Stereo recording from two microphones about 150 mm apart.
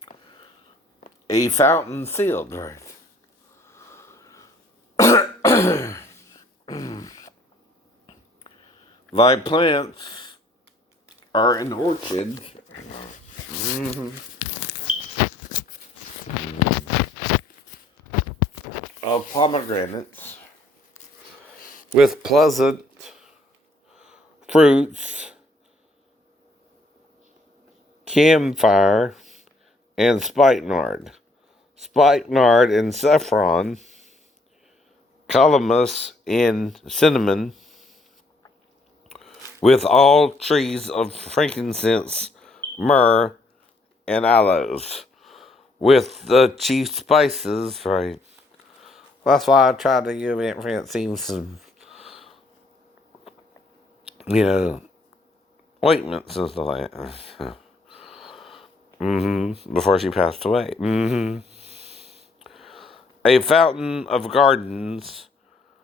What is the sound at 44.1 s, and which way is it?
Speech, 5° left (ahead or behind).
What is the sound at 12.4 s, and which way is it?
Speech, 40° left (ahead or behind).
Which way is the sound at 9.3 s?
35° left (ahead or behind).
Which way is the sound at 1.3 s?
25° left (ahead or behind).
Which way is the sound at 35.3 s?
Centre (ahead or behind).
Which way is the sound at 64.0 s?
Centre (ahead or behind).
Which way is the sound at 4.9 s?
20° left (ahead or behind).